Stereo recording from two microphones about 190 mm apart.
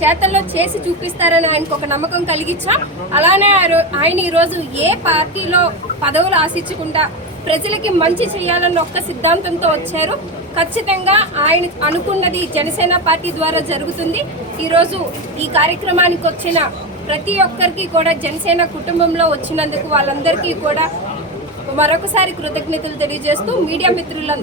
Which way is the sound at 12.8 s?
35° right (ahead or behind).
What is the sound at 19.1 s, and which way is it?
A woman's voice, 35° right (ahead or behind).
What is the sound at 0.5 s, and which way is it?
A woman's voice, 10° right (ahead or behind).